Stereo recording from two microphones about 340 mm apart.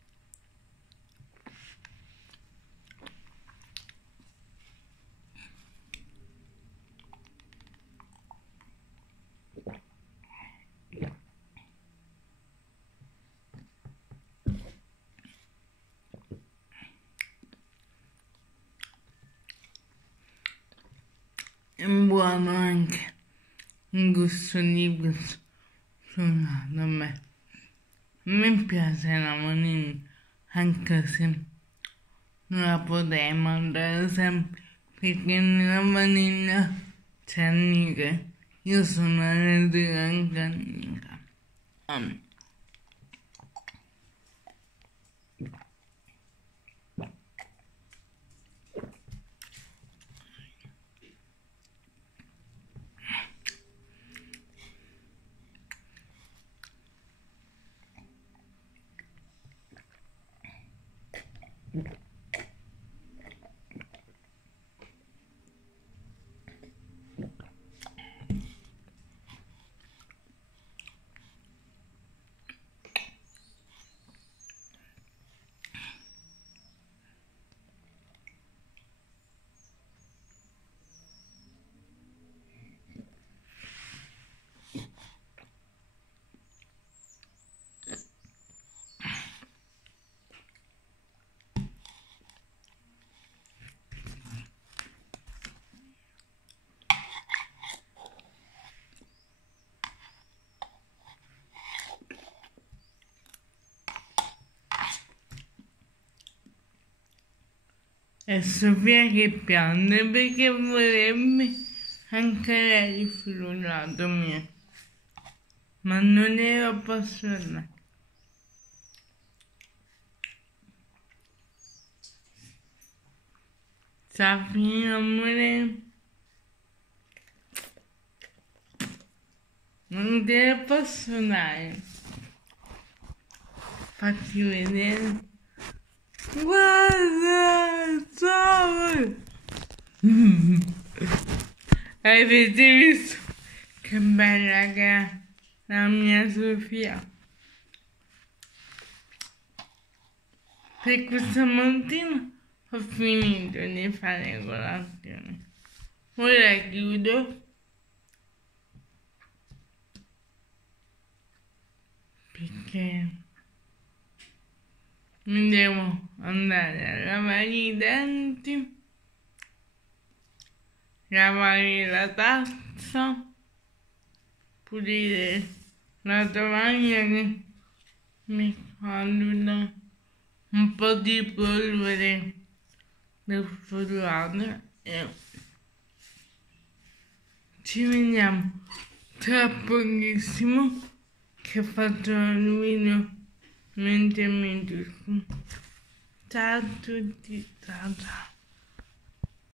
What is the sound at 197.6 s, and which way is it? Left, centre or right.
Speech, right.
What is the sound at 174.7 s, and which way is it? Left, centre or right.
Speech, centre.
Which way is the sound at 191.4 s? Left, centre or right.
Centre.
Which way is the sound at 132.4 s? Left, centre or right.
Right.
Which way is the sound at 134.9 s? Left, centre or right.
Right.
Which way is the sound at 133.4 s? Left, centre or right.
Right.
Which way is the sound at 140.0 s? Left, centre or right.
Centre.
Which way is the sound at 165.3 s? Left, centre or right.
Centre.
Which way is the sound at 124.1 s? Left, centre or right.
Centre.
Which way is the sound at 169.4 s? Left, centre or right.
Centre.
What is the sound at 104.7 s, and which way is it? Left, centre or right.
Chopping, centre.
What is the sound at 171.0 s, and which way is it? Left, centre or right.
Speech, centre.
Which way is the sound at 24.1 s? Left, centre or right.
Centre.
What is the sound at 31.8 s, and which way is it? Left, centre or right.
Clicking, centre.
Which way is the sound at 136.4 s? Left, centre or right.
Centre.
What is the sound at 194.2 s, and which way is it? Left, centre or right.
Speech, right.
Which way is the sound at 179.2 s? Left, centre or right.
Centre.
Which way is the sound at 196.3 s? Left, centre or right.
Centre.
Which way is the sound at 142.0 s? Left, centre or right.
Centre.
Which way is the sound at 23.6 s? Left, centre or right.
Centre.